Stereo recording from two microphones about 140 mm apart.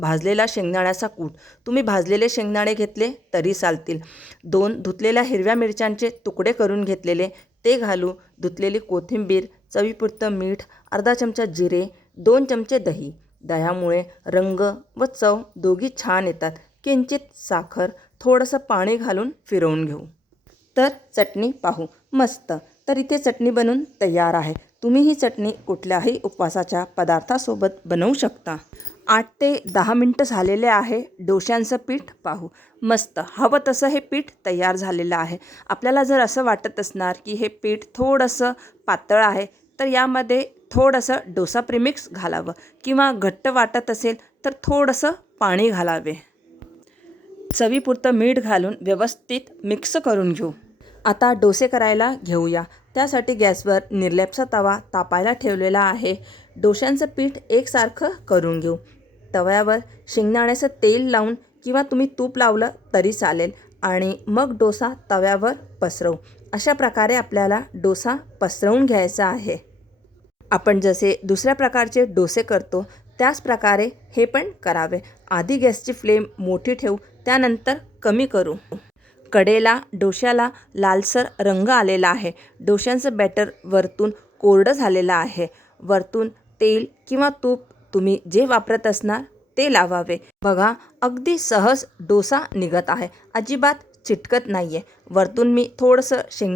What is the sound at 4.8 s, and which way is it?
A woman's voice, 25° left (ahead or behind).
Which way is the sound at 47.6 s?
5° left (ahead or behind).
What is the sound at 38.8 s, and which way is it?
A woman's voice, 20° left (ahead or behind).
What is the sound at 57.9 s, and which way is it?
Speech, 35° left (ahead or behind).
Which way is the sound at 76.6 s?
25° left (ahead or behind).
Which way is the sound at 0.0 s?
20° left (ahead or behind).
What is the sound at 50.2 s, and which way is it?
A woman's voice, 10° right (ahead or behind).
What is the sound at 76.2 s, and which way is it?
Speech, 10° left (ahead or behind).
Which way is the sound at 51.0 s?
35° left (ahead or behind).